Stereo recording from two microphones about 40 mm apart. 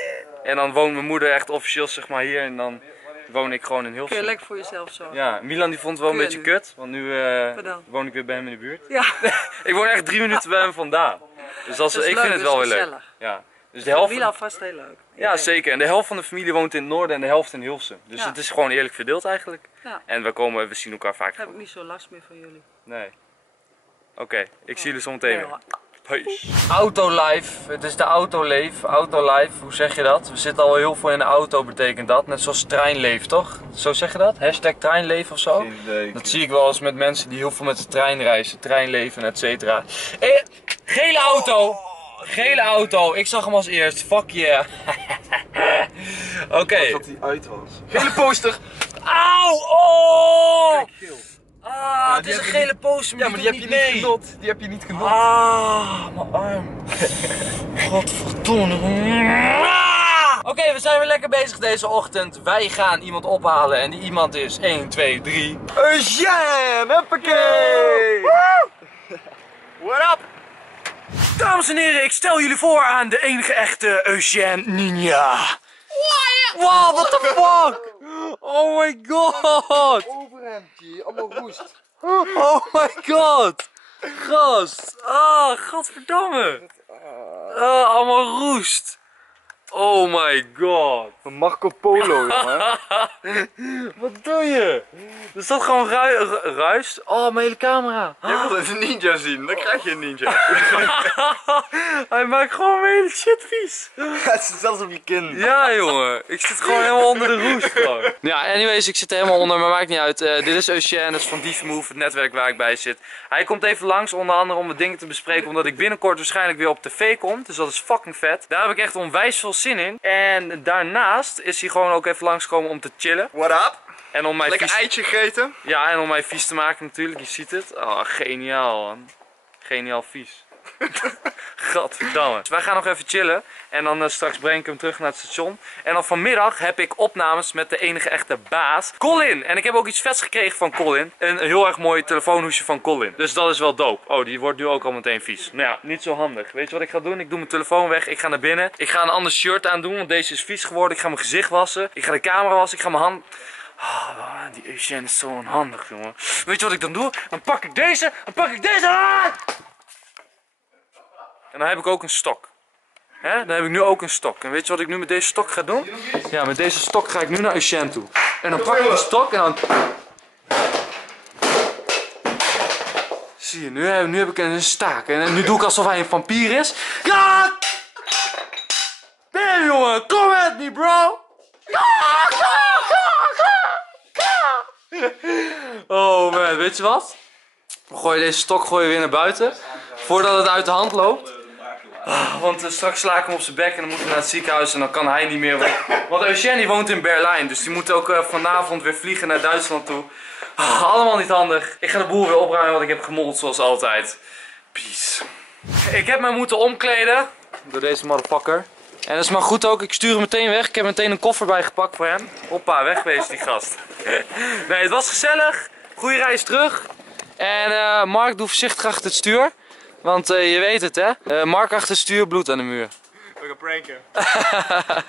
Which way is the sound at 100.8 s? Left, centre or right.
Centre.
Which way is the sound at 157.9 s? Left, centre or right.
Left.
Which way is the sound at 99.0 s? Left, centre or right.
Centre.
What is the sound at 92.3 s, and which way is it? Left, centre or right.
Speech, centre.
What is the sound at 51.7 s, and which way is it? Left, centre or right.
Speech, centre.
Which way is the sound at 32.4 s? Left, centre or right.
Centre.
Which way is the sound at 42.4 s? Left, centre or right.
Centre.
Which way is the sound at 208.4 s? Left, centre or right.
Centre.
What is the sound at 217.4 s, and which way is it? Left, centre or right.
Speech, centre.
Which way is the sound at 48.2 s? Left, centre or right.
Centre.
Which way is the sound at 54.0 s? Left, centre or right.
Centre.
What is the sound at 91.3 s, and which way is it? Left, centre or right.
Speech, right.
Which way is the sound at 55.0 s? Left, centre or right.
Centre.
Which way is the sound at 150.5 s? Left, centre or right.
Centre.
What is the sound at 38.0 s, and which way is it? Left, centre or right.
Speech, centre.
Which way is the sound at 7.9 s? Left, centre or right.
Centre.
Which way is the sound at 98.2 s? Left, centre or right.
Centre.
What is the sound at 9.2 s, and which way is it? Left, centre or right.
Speech, centre.